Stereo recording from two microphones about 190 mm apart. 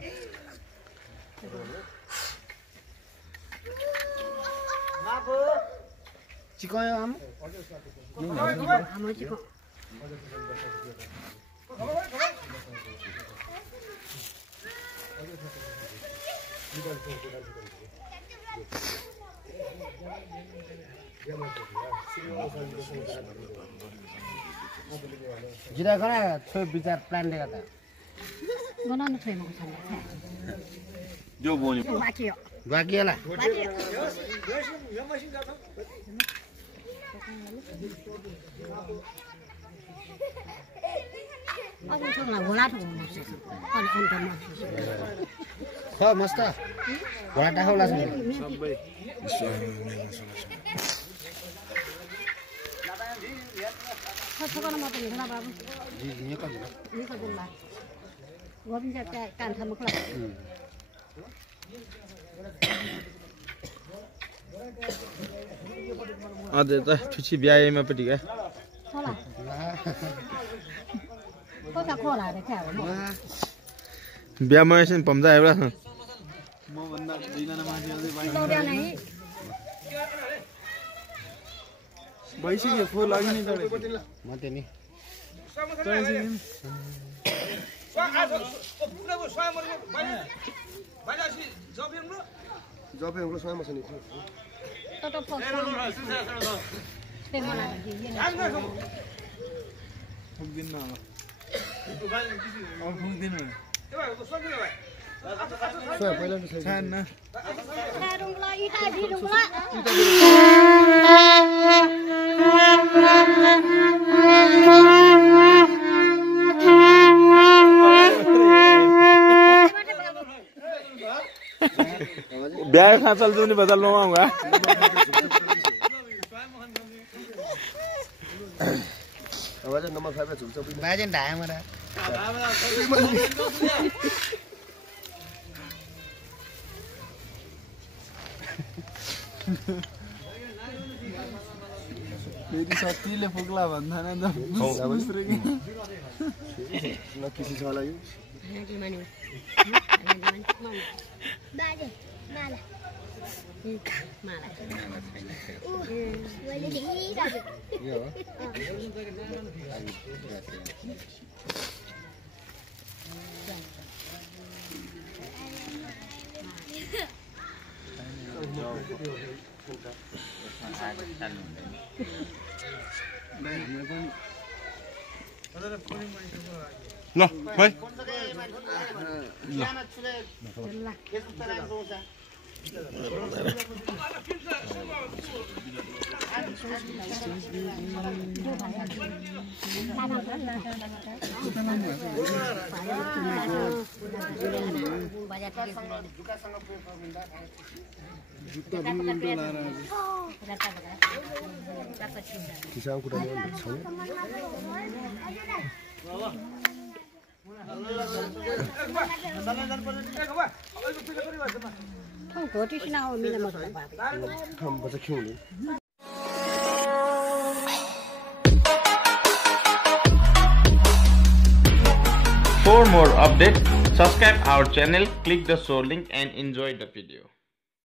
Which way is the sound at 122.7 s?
20° right (ahead or behind).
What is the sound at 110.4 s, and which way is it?
Shofar, 25° left (ahead or behind).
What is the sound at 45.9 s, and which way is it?
A man's voice, 70° left (ahead or behind).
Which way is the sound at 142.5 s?
25° left (ahead or behind).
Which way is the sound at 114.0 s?
25° left (ahead or behind).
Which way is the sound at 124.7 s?
25° right (ahead or behind).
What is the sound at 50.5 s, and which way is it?
Speech, 50° left (ahead or behind).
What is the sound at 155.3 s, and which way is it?
A child's voice, 60° left (ahead or behind).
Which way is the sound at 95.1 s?
10° left (ahead or behind).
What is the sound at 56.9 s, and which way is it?
A man's voice, 65° left (ahead or behind).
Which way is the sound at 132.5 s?
30° left (ahead or behind).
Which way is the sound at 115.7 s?
25° left (ahead or behind).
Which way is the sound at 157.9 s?
70° left (ahead or behind).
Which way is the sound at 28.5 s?
55° left (ahead or behind).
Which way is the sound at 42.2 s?
70° left (ahead or behind).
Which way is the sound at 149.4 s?
35° right (ahead or behind).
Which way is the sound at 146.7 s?
55° left (ahead or behind).